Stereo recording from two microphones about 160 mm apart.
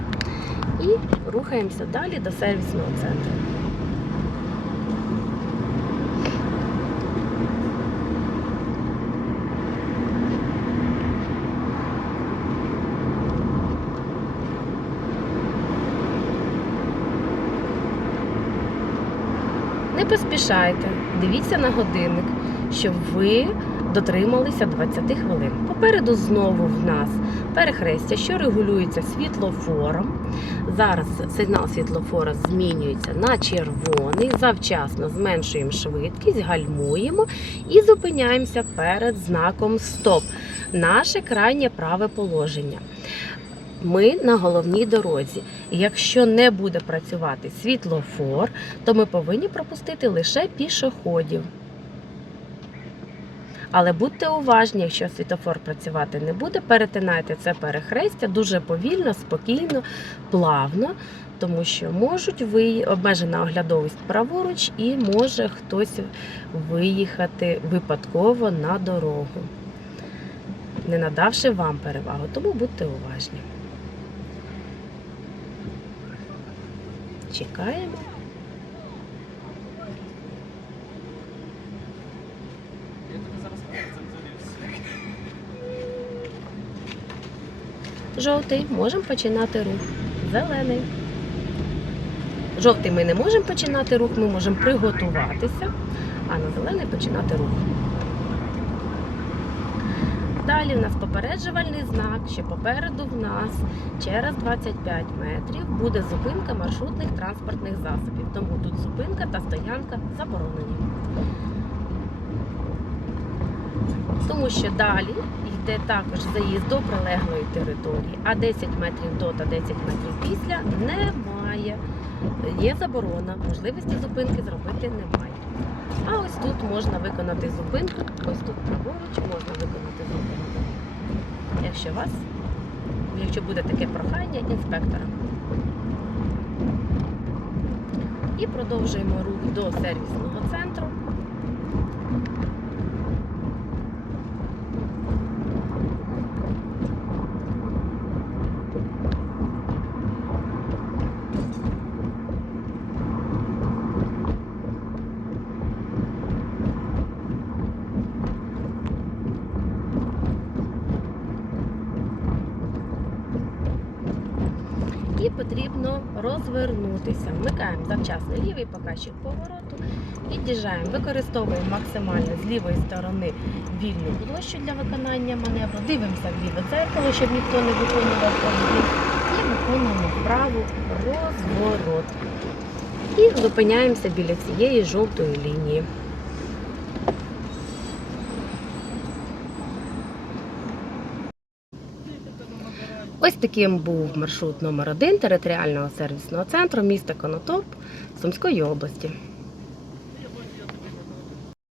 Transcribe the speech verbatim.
І рухаємося далі до сервісного центру. Не поспішайте, дивіться на годинник, щоб ви дотрималися двадцяти хвилин. Попереду знову в нас перехрестя, що регулюється світлофором. Зараз сигнал світлофора змінюється на червоний. Завчасно зменшуємо швидкість, гальмуємо і зупиняємося перед знаком «Стоп». Наше крайнє праве положення. Ми на головній дорозі. І якщо не буде працювати світлофор, то ми повинні пропустити лише пішоходів. Але будьте уважні, якщо світлофор працювати не буде, перетинайте це перехрестя дуже повільно, спокійно, плавно, тому що можуть ви обмежена оглядовість праворуч і може хтось виїхати випадково на дорогу, не надавши вам перевагу, тому будьте уважні. Чекаємо. Жовтий. Можемо починати рух. Зелений. Жовтий ми не можемо починати рух, ми можемо приготуватися, а на зелений починати рух. Далі в нас попереджувальний знак, що попереду в нас через двадцять п'ять метрів буде зупинка маршрутних транспортних засобів. Тому тут зупинка та стоянка заборонені. Тому що далі йде також заїзд до прилеглої території, а десять метрів до та десять метрів після немає. Є заборона, можливості зупинки зробити немає. А ось тут можна виконати зупинку, ось тут праворуч можна виконати зупинку. Якщо вас, якщо буде таке прохання інспектора. І продовжуємо рух до сервісного центру. І потрібно розвернутися. Вмикаємо завчасно лівий показчик повороту, під'їжджаємо, використовуємо максимально з лівої сторони вільну площу для виконання маневру, дивимося в ліве дзеркало, щоб ніхто не виконував об'їзд, і виконуємо вправу розворот. І зупиняємося біля цієї жовтої лінії. Ось таким був маршрут номер один територіального сервісного центру міста Конотоп Сумської області.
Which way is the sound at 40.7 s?
Centre (ahead or behind).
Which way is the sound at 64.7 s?
5° right (ahead or behind).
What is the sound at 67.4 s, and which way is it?
Speech, centre (ahead or behind).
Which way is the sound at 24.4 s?
5° right (ahead or behind).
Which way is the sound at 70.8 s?
Centre (ahead or behind).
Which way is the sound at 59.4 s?
Centre (ahead or behind).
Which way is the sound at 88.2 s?
Centre (ahead or behind).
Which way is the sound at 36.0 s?
Centre (ahead or behind).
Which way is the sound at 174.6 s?
50° left (ahead or behind).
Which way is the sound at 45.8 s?
Centre (ahead or behind).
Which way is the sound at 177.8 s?
10° left (ahead or behind).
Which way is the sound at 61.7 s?
Centre (ahead or behind).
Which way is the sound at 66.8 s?
5° right (ahead or behind).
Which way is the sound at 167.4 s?
Centre (ahead or behind).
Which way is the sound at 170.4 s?
Centre (ahead or behind).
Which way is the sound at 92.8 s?
Centre (ahead or behind).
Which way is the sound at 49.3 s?
Centre (ahead or behind).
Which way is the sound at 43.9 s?
Centre (ahead or behind).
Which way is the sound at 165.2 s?
5° right (ahead or behind).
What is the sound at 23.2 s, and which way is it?
Speech, 55° left (ahead or behind).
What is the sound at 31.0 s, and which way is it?
Speech, centre (ahead or behind).